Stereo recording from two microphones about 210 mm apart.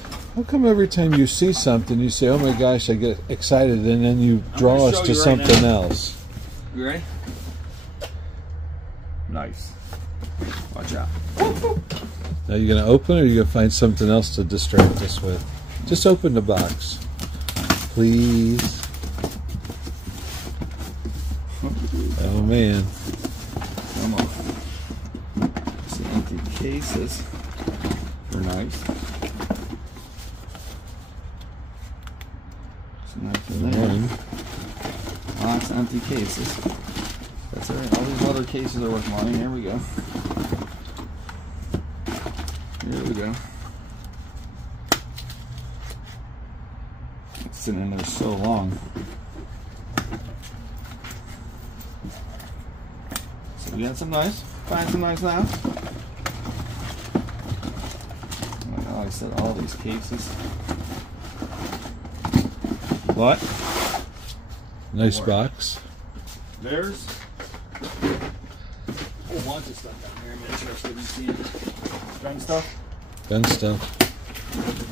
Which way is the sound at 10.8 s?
10° left (ahead or behind).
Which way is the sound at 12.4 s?
25° right (ahead or behind).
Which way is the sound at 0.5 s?
15° right (ahead or behind).